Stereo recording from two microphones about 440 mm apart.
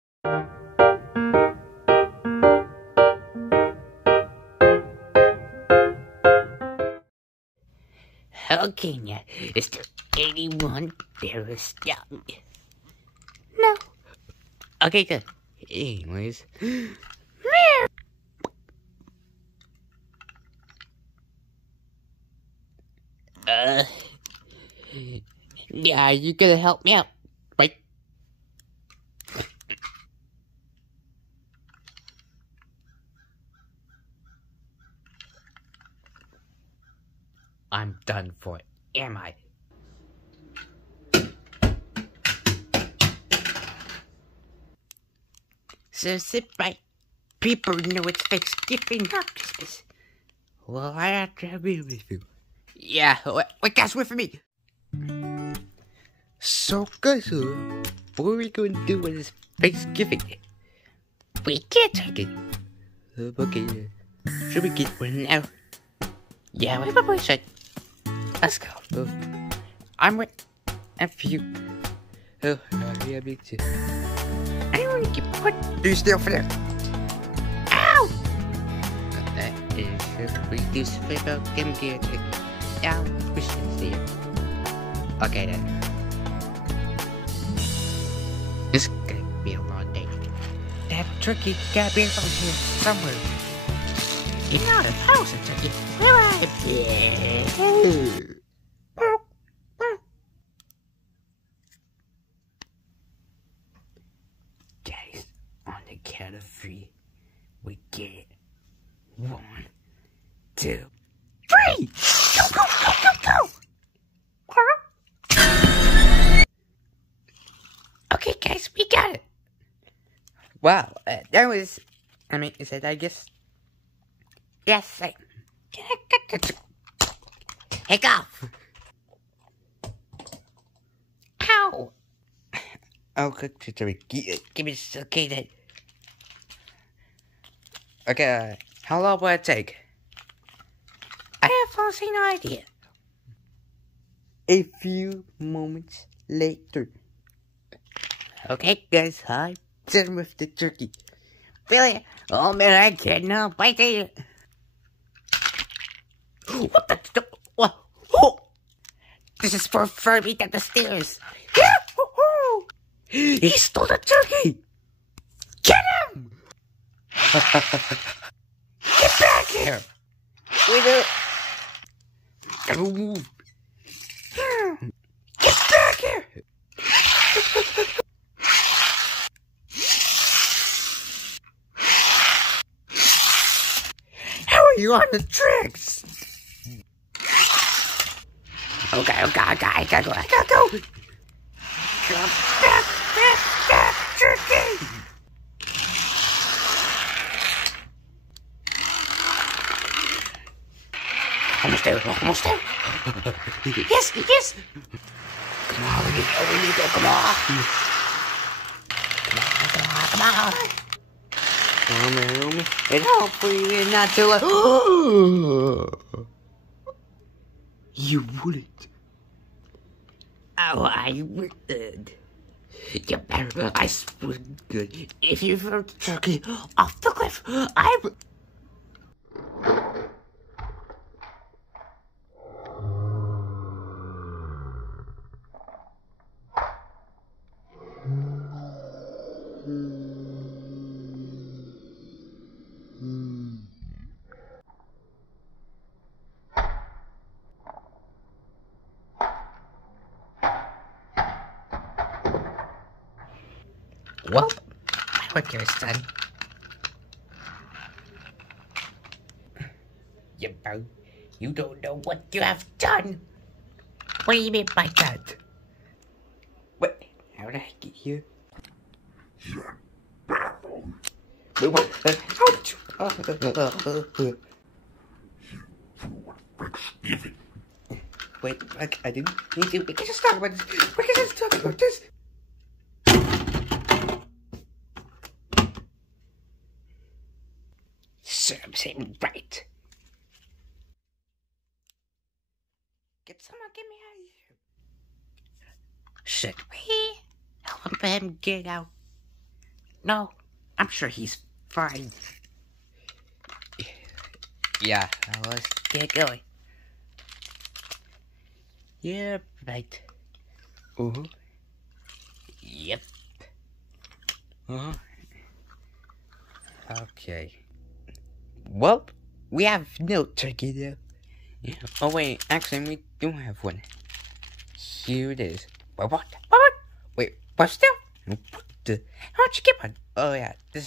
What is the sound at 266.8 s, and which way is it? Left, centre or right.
Speech, centre.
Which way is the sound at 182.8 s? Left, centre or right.
Left.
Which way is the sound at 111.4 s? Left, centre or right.
Centre.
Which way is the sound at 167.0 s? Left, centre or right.
Centre.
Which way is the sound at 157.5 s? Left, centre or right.
Centre.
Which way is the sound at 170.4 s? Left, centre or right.
Centre.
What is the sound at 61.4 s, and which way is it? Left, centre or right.
Speech, centre.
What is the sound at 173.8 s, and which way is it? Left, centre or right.
Rattle, centre.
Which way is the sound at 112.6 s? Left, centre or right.
Centre.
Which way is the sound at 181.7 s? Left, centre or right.
Centre.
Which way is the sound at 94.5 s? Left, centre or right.
Centre.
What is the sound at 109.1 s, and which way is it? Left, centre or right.
Speech, centre.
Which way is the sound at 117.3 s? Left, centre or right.
Centre.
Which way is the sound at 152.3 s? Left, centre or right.
Centre.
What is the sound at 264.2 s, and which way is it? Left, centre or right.
Speech, centre.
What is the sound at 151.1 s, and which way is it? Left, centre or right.
Whispering, centre.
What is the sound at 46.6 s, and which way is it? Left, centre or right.
Speech, centre.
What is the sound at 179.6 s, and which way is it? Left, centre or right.
Zipper, left.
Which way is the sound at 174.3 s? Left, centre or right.
Centre.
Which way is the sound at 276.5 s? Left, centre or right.
Centre.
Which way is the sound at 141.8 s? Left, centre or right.
Centre.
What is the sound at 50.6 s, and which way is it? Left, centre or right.
Speech, centre.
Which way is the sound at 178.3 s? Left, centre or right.
Left.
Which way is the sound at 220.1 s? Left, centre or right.
Centre.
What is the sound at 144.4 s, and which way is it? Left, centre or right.
Speech, centre.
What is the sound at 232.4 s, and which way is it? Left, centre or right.
Gong, centre.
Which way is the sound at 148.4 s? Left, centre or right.
Centre.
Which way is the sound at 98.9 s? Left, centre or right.
Centre.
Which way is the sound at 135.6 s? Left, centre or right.
Centre.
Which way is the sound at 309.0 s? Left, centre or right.
Centre.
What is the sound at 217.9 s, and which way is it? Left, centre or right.
Speech, centre.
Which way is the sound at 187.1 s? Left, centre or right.
Left.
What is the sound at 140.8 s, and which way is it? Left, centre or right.
Typing, centre.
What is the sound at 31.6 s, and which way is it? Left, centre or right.
Typing, centre.